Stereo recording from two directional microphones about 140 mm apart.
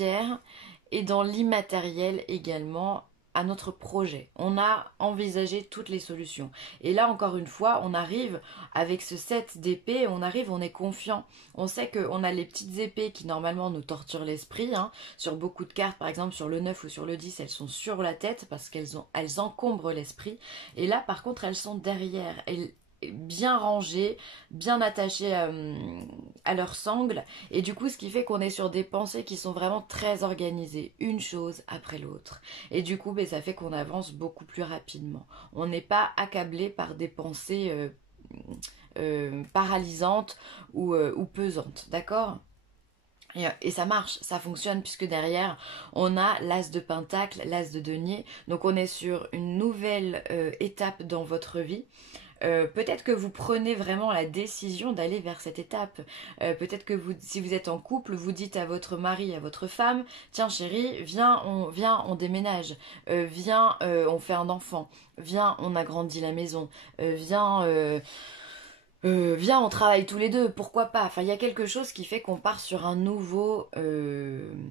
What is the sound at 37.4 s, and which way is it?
Speech, 45° right (ahead or behind).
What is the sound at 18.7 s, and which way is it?
Speech, 40° right (ahead or behind).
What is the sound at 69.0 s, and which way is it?
Speech, 45° right (ahead or behind).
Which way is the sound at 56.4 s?
45° right (ahead or behind).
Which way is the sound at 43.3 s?
40° right (ahead or behind).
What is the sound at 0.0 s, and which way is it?
Speech, 45° right (ahead or behind).